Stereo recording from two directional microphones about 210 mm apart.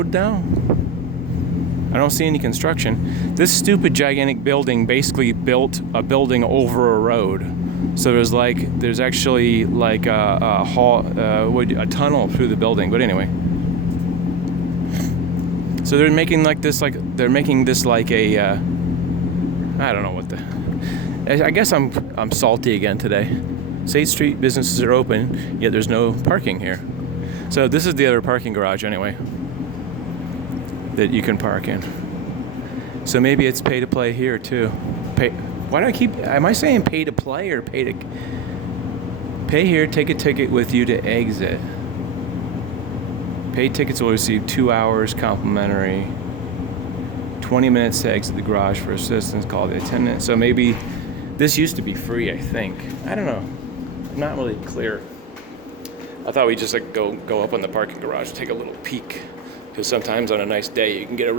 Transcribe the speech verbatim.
down. I don't see any construction. This stupid gigantic building basically built a building over a road. So there's like there's actually like a, a hall, uh, a tunnel through the building. But anyway, so they're making like this like they're making this like a uh, I don't know what the. I guess I'm I'm salty again today. State Street businesses are open, yet there's no parking here. So this is the other parking garage anyway that you can park in. So maybe it's pay to play here too. Pay. Why do I keep? Am I saying pay to play or pay to? Pay here, take a ticket with you to exit. Paid tickets will receive two hours complimentary. twenty minutes to exit the garage for assistance. Call the attendant. So maybe this used to be free. I think. I don't know. I'm not really clear. I thought we'd just like go go up on the parking garage, take a little peek. Because sometimes on a nice day you can get a really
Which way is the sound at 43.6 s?
50° right (ahead or behind).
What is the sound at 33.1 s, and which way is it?
Speech, 50° right (ahead or behind).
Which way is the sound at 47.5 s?
50° right (ahead or behind).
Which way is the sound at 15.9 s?
50° right (ahead or behind).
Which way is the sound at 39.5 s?
55° right (ahead or behind).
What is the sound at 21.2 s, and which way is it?
Speech, 50° right (ahead or behind).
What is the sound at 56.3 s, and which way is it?
Speech, 45° right (ahead or behind).